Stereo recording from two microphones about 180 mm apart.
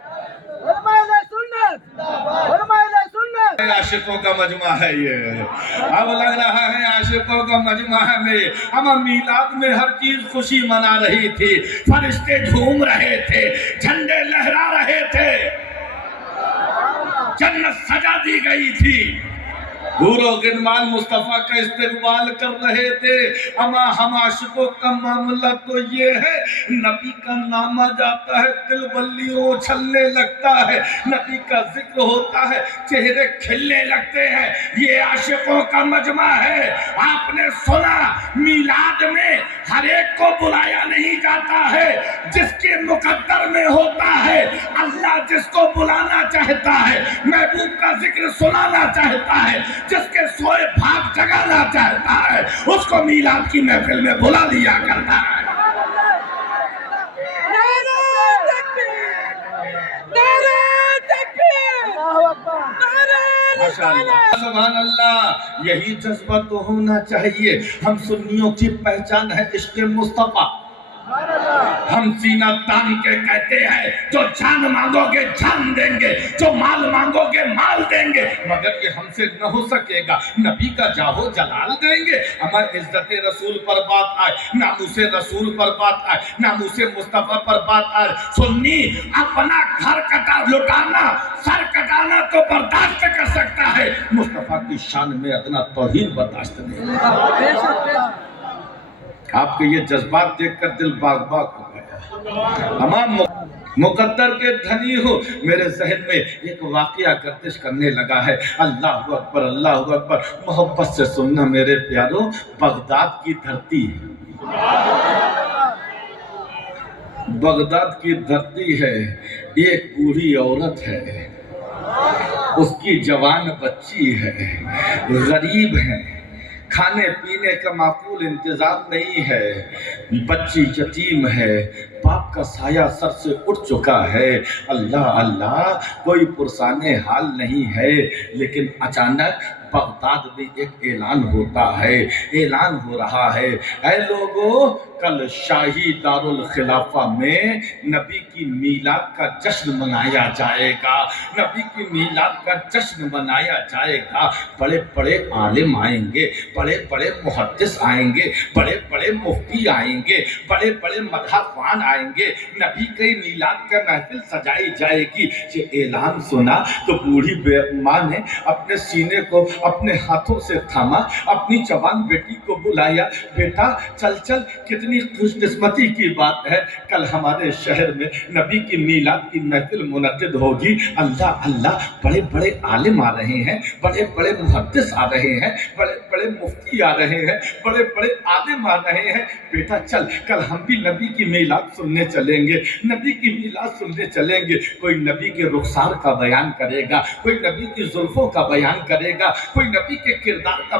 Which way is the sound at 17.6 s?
60° right (ahead or behind).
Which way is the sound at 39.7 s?
60° right (ahead or behind).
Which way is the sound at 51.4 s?
60° right (ahead or behind).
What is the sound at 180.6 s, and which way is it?
A man's voice, 50° right (ahead or behind).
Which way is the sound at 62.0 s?
5° left (ahead or behind).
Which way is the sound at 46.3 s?
60° right (ahead or behind).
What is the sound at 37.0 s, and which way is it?
A man's voice, 55° right (ahead or behind).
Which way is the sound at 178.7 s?
50° right (ahead or behind).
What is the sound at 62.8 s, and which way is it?
Speech, 65° right (ahead or behind).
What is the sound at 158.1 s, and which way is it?
A man's voice, 65° right (ahead or behind).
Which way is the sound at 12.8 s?
60° right (ahead or behind).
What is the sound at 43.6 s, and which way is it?
A man's voice, 60° right (ahead or behind).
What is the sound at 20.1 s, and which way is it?
Speech, 65° right (ahead or behind).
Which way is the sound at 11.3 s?
65° right (ahead or behind).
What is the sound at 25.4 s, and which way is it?
A man's voice, 55° right (ahead or behind).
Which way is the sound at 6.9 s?
65° right (ahead or behind).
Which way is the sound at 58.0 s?
80° right.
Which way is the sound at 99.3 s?
65° right (ahead or behind).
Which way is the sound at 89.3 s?
60° right (ahead or behind).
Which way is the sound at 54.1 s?
60° right (ahead or behind).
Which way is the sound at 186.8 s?
60° right (ahead or behind).